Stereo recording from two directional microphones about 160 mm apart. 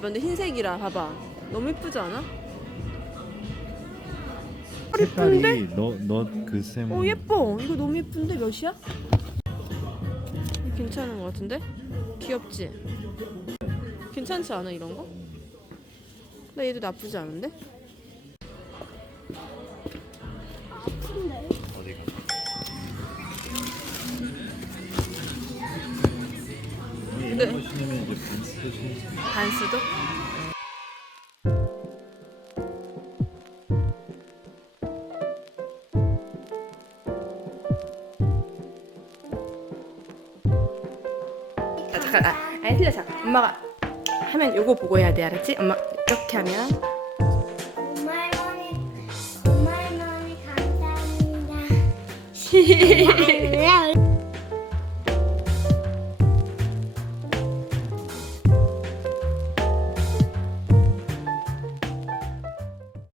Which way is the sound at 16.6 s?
20° left (ahead or behind).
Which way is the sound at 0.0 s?
Centre (ahead or behind).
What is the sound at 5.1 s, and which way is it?
Speech, 20° right (ahead or behind).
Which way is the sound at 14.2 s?
5° left (ahead or behind).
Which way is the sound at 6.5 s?
Centre (ahead or behind).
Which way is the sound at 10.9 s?
5° left (ahead or behind).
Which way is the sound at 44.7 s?
10° right (ahead or behind).